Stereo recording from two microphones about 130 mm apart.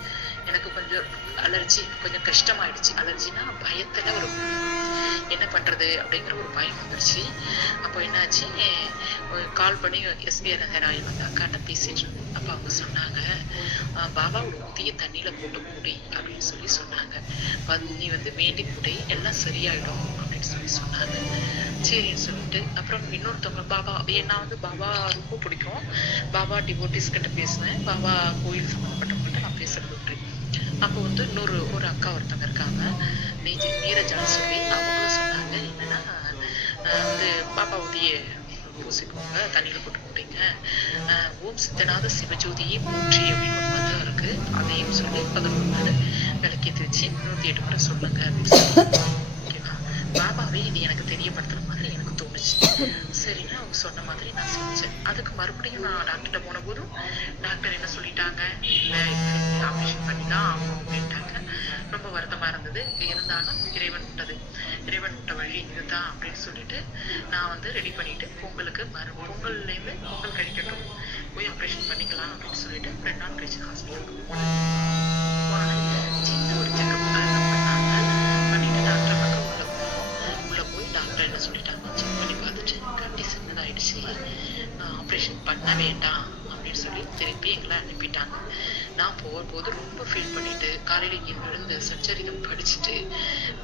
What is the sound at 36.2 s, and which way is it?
Speech, 40° left (ahead or behind).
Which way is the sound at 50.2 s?
20° left (ahead or behind).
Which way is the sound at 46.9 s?
45° left (ahead or behind).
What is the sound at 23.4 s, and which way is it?
Speech, 40° left (ahead or behind).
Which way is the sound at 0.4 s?
30° left (ahead or behind).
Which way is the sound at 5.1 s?
40° left (ahead or behind).